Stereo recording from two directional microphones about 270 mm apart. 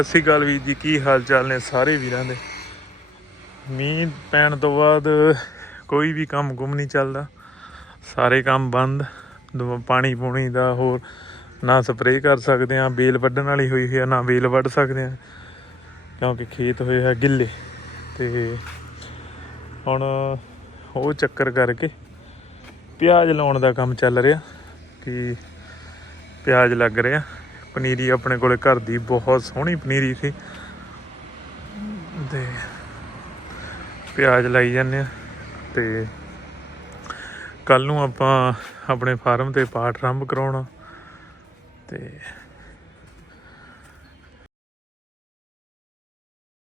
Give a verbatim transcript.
ਸਤਿ ਸ਼੍ਰੀ ਅਕਾਲ ਵੀਰ ਜੀ, ਕੀ ਹਾਲ ਚਾਲ ਨੇ ਸਾਰੇ ਵੀਰਾਂ ਦੇ। ਮੀਂਹ ਪੈਣ ਤੋਂ ਬਾਅਦ ਕੋਈ ਵੀ ਕੰਮ ਗੁੰਮ ਨਹੀਂ ਚੱਲਦਾ, ਸਾਰੇ ਕੰਮ ਬੰਦ। ਪਾਣੀ ਪੂਣੀ ਦਾ ਹੋਰ ਨਾ ਸਪਰੇਅ ਕਰ ਸਕਦੇ ਹਾਂ, ਬੇਲ ਵੱਢਣ ਵਾਲੀ ਹੋਈ ਹੋਈ ਆ, ਨਾ ਬੇਲ ਵੱਢ ਸਕਦੇ ਹਾਂ ਕਿਉਂਕਿ ਖੇਤ ਹੋਏ ਆ ਗਿੱਲੇ। ਅਤੇ ਹੁਣ ਉਹ ਚੱਕਰ ਕਰਕੇ ਪਿਆਜ਼ ਲਾਉਣ ਦਾ ਕੰਮ ਚੱਲ ਰਿਹਾ ਕਿ ਪਿਆਜ਼ ਲੱਗ ਰਿਹਾ। ਪਨੀਰੀ ਆਪਣੇ ਕੋਲ ਘਰ ਦੀ ਬਹੁਤ ਸੋਹਣੀ ਪਨੀਰੀ ਸੀ ਅਤੇ ਪਿਆਜ਼ ਲਾਈ ਜਾਂਦੇ ਹਾਂ। ਅਤੇ ਕੱਲ੍ਹ ਨੂੰ ਆਪਾਂ ਆਪਣੇ ਫਾਰਮ 'ਤੇ ਪਾਠ ਆਰੰਭ ਕਰਾਉਣਾ ਅਤੇ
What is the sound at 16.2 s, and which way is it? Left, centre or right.
Speech, centre.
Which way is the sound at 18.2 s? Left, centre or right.
Centre.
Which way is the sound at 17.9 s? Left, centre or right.
Left.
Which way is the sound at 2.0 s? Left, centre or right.
Left.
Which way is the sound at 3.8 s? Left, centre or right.
Centre.